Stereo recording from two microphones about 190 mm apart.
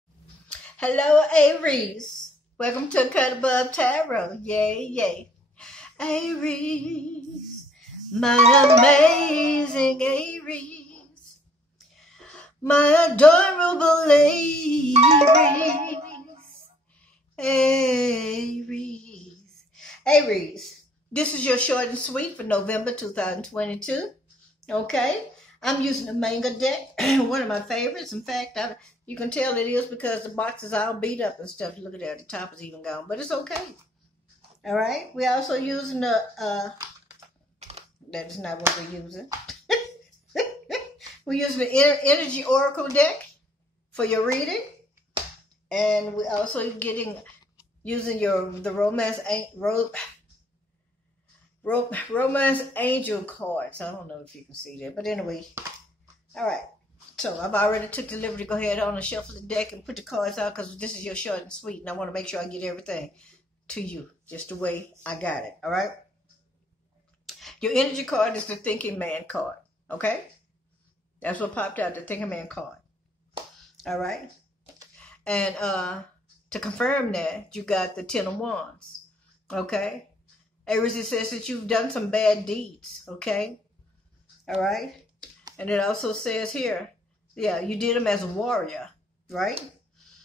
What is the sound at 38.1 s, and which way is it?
Speech, 5° left (ahead or behind).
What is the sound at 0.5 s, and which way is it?
A woman's voice, 5° left (ahead or behind).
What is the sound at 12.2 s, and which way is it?
Speech, 5° left (ahead or behind).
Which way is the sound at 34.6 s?
Centre (ahead or behind).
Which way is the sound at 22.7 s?
5° left (ahead or behind).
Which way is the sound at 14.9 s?
35° right (ahead or behind).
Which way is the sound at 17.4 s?
5° left (ahead or behind).